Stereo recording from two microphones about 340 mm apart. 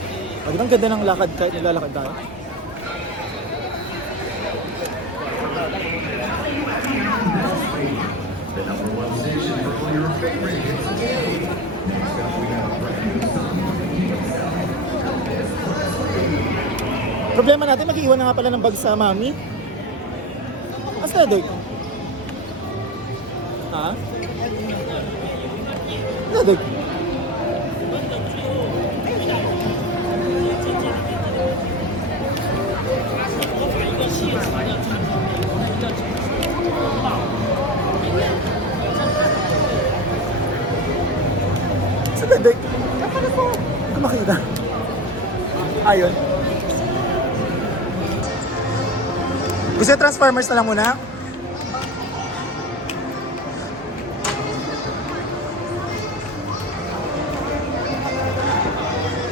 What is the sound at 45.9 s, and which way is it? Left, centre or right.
Speech, centre.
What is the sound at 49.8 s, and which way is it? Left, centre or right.
Speech, centre.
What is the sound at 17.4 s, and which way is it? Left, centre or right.
Speech, centre.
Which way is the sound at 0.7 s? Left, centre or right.
Centre.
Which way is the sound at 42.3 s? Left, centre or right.
Centre.